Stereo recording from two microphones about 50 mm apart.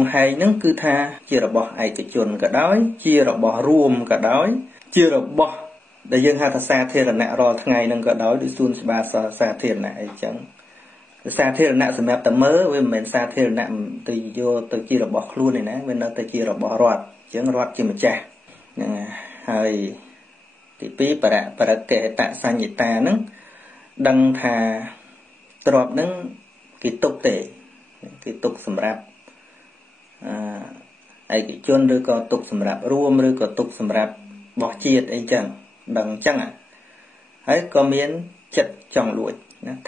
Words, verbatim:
hay những cứ tha chia là bỏ ai cái chôn cả đói chia là bỏ ruộng cả đói chia là bỏ để dân hai ta xa thiên là nạ rồi ngày nâng cả đói đi xuân ba xa xa thiên nạ chẳng xa thiên là nạ sẽ mẹp tầm mớ với mình xa thiên là nạ từ vô từ chia là bỏ luôn này nè bên đó từ chia là bỏ rót chẳng rót chỉ mà chả hơi thì pi bà đã bà đã kể tạ xa nhị ta nâng đăng thà trọp nâng cái tục tệ cái tục sầm rạp ai cái chôn rồi có tục sầm rạp ruộng rồi có tục sầm rạp bỏ chiết ấy chẳng đằng chẳng à ấy có miếng chật trong lụi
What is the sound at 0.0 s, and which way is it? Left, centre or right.
Speech, right.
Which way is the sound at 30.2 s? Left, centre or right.
Right.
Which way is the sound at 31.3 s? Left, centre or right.
Right.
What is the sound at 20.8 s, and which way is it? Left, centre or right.
Speech, right.